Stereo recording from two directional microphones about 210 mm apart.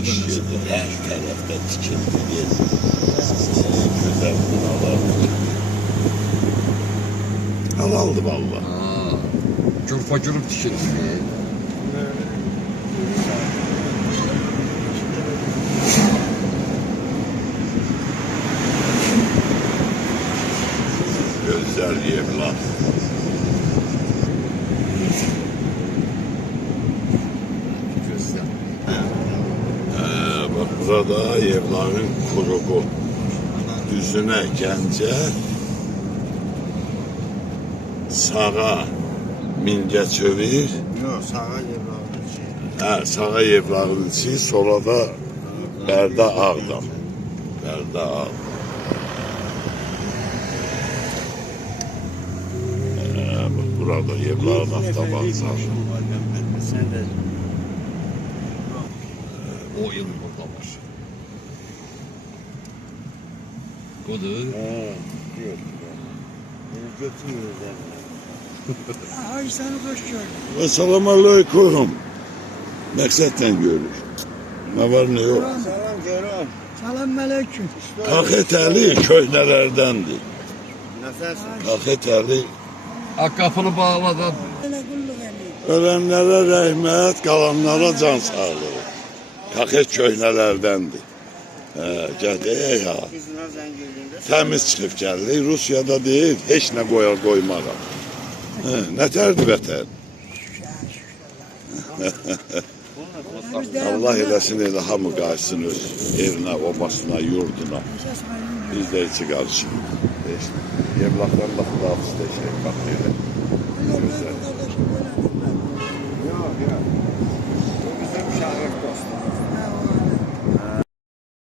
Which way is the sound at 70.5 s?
Centre (ahead or behind).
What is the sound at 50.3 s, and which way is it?
Vehicle, 45° right (ahead or behind).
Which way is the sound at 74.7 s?
45° right (ahead or behind).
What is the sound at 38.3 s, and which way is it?
Speech, 5° left (ahead or behind).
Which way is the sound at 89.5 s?
Centre (ahead or behind).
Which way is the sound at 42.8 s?
Centre (ahead or behind).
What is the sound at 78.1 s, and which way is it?
Speech, 10° right (ahead or behind).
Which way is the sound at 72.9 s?
45° right (ahead or behind).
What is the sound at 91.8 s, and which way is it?
Mantra, centre (ahead or behind).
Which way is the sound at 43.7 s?
20° left (ahead or behind).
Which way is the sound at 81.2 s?
10° right (ahead or behind).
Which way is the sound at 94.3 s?
Centre (ahead or behind).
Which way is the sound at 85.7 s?
5° right (ahead or behind).